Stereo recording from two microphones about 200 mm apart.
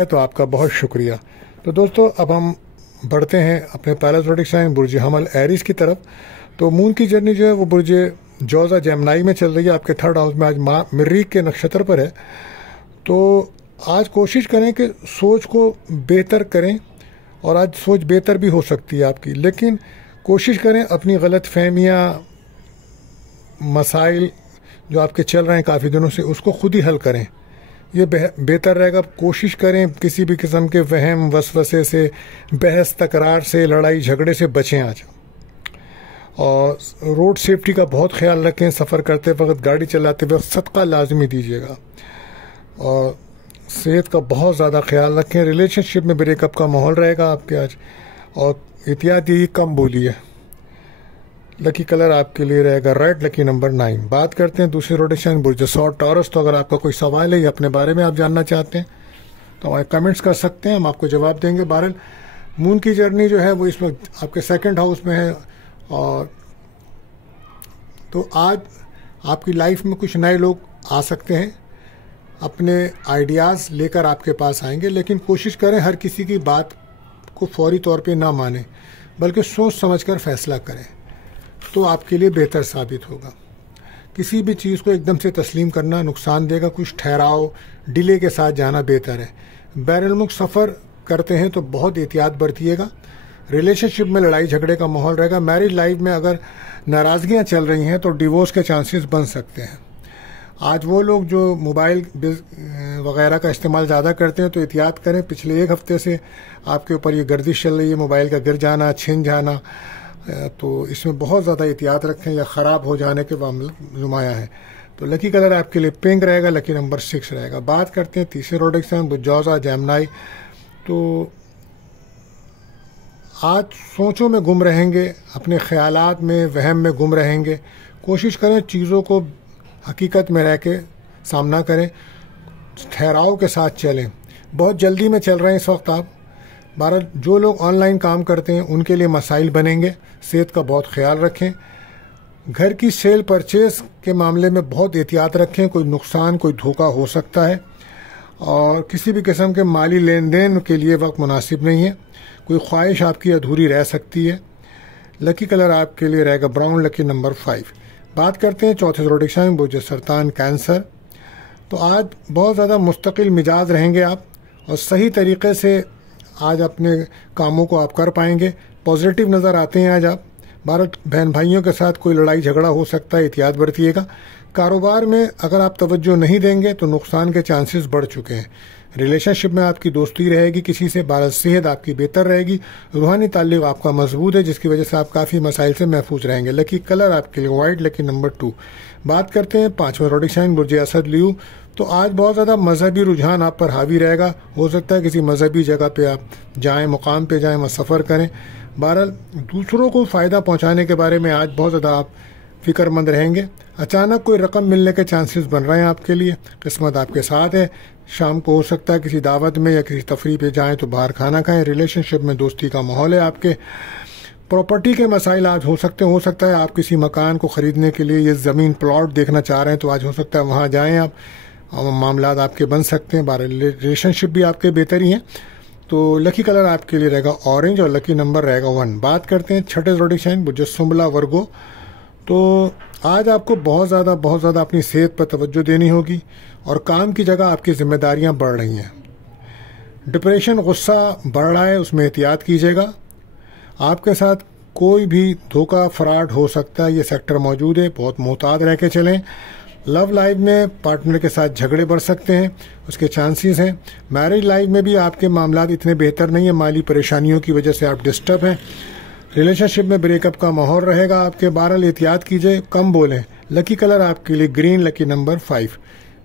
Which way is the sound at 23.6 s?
55° left (ahead or behind).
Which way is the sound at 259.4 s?
55° left (ahead or behind).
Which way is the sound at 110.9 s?
55° left (ahead or behind).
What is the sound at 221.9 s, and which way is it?
Speech, 55° left (ahead or behind).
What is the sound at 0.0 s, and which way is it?
Speech, 55° left (ahead or behind).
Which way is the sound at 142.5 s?
50° left (ahead or behind).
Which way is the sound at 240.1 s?
55° left (ahead or behind).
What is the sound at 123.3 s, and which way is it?
Speech, 50° left (ahead or behind).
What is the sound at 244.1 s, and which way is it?
A man's voice, 55° left (ahead or behind).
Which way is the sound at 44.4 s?
55° left (ahead or behind).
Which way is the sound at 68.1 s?
55° left (ahead or behind).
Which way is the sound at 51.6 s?
55° left (ahead or behind).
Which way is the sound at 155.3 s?
55° left (ahead or behind).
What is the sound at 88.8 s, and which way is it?
A man's voice, 55° left (ahead or behind).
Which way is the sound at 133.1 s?
50° left (ahead or behind).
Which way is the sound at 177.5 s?
55° left (ahead or behind).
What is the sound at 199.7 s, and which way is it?
Speech, 55° left (ahead or behind).